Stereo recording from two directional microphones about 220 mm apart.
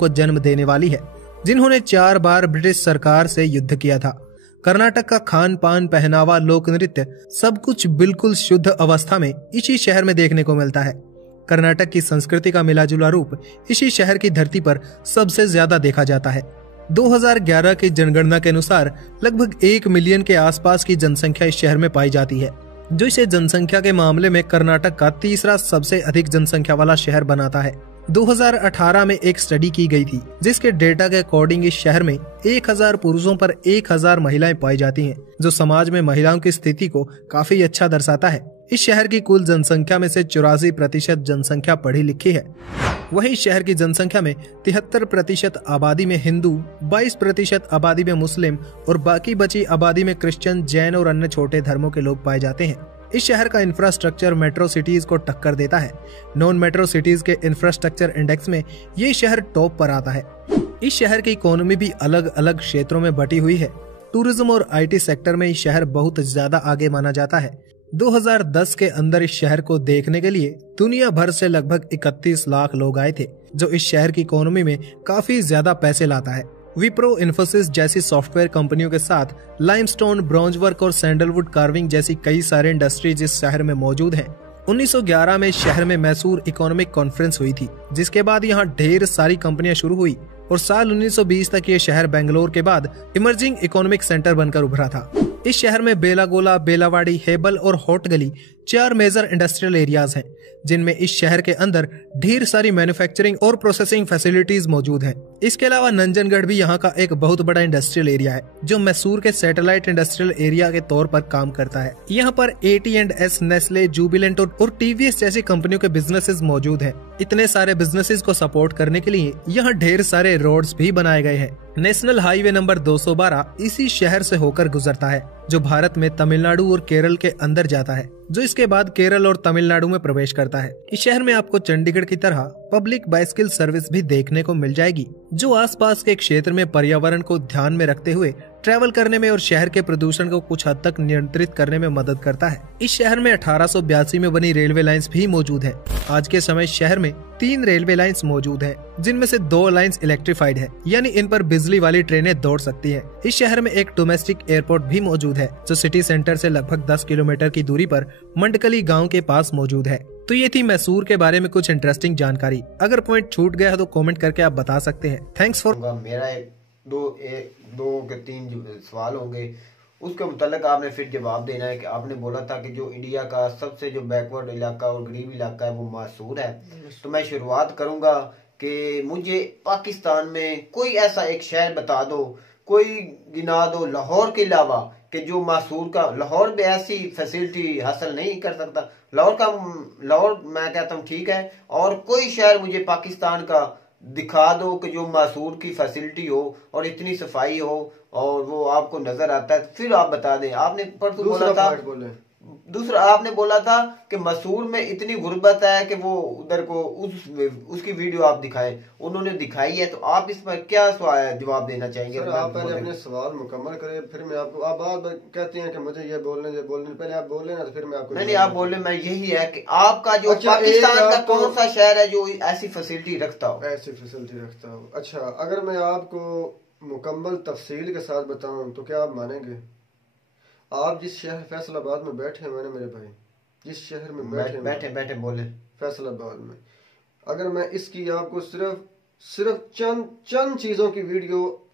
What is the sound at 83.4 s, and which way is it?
Speech, 80° left.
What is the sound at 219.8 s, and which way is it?
A man's voice, 15° left (ahead or behind).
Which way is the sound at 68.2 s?
65° left (ahead or behind).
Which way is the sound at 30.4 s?
90° left.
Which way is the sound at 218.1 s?
15° left (ahead or behind).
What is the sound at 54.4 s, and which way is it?
Speech, 80° left.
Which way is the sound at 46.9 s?
75° left (ahead or behind).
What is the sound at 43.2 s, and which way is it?
A man's voice, 90° left.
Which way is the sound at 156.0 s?
90° left.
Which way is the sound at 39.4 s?
90° left.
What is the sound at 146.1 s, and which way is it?
Speech, 90° left.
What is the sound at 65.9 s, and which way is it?
Speech, 75° left (ahead or behind).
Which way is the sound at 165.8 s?
15° left (ahead or behind).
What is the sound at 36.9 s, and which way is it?
Speech, 65° left (ahead or behind).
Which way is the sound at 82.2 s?
90° left.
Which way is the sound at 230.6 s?
20° right (ahead or behind).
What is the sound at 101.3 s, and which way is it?
Speech, 90° left.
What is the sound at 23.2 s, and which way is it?
A man's voice, 75° left (ahead or behind).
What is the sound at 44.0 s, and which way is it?
Speech, 90° left.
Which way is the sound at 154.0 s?
90° left.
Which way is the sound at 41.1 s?
90° left.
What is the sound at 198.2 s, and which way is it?
Speech, 15° left (ahead or behind).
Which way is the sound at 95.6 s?
90° left.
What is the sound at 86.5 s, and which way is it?
Speech, 65° left (ahead or behind).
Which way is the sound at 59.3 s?
65° left (ahead or behind).